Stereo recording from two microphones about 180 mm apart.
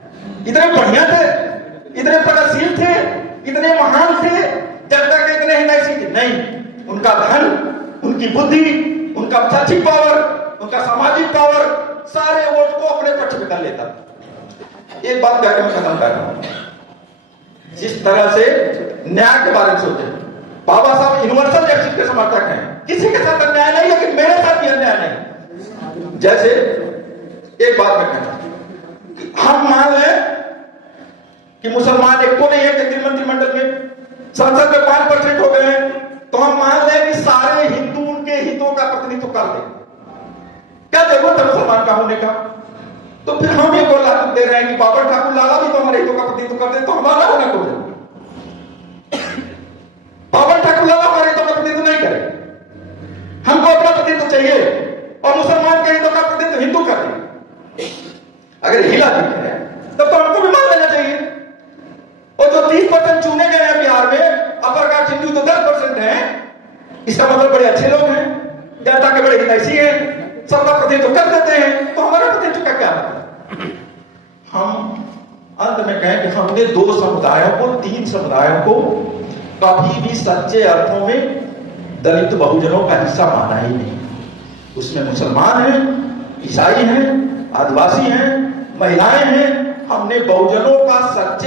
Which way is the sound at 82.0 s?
40° left (ahead or behind).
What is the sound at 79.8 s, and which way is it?
Speech, 45° left (ahead or behind).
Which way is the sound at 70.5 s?
40° left (ahead or behind).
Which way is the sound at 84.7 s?
40° left (ahead or behind).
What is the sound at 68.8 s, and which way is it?
A man's voice, 40° left (ahead or behind).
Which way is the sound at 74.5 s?
45° left (ahead or behind).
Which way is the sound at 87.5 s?
45° left (ahead or behind).